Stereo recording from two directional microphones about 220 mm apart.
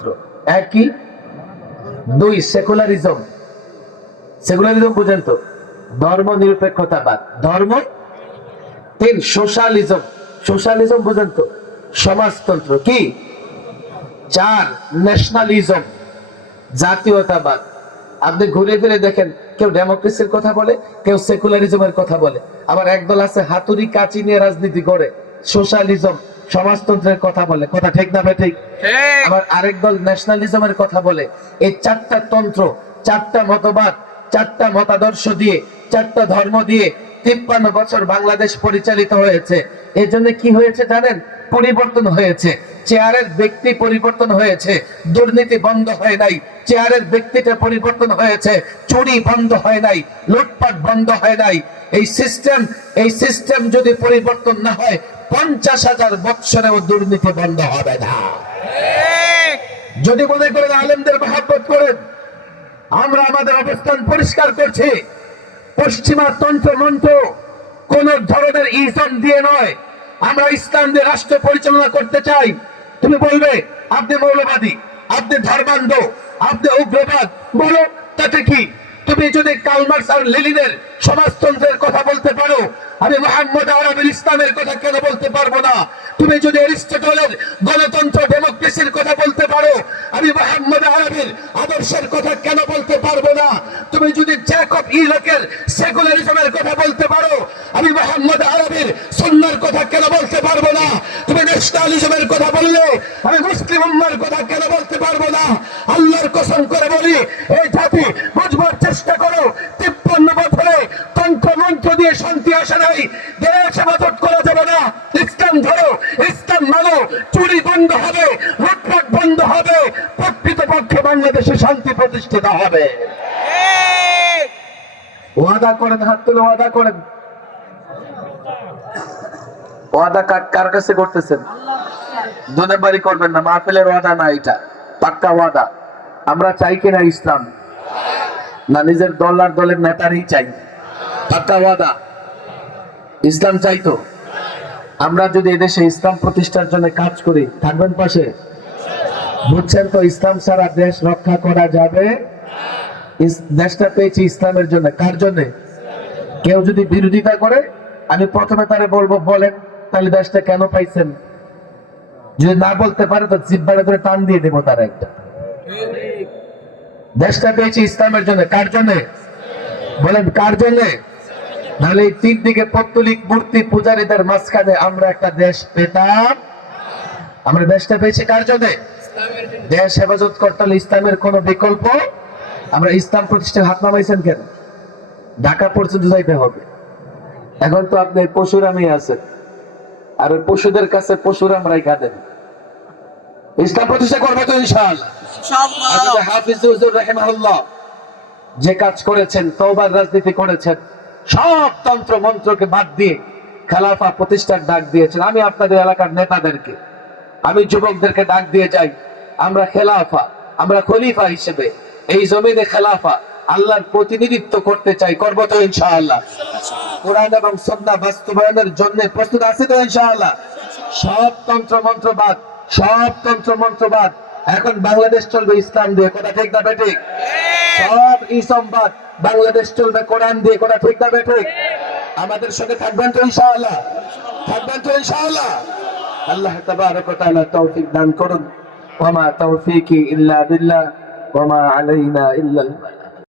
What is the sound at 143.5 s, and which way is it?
A man's voice, 20° right (ahead or behind).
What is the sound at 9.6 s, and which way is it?
A man's voice, 40° left (ahead or behind).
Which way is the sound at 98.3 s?
40° left (ahead or behind).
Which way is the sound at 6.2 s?
40° left (ahead or behind).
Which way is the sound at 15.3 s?
40° left (ahead or behind).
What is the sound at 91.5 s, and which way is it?
Speech, 40° left (ahead or behind).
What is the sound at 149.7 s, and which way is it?
A man's voice, 35° left (ahead or behind).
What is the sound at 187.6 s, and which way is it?
A man's voice, 35° left (ahead or behind).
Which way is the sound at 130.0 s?
Centre (ahead or behind).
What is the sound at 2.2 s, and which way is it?
A man's voice, 35° left (ahead or behind).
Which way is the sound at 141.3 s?
25° right (ahead or behind).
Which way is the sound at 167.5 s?
40° left (ahead or behind).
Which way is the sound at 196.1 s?
30° left (ahead or behind).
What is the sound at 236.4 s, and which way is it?
A man's voice, 25° left (ahead or behind).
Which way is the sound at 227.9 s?
30° left (ahead or behind).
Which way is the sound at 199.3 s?
30° left (ahead or behind).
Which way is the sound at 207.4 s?
25° left (ahead or behind).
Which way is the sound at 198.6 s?
25° left (ahead or behind).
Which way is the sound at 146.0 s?
20° left (ahead or behind).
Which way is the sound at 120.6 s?
35° left (ahead or behind).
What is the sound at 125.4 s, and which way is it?
A man's voice, 35° left (ahead or behind).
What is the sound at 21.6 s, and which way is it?
A man's voice, 35° left (ahead or behind).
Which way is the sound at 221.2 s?
30° left (ahead or behind).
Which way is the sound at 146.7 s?
35° left (ahead or behind).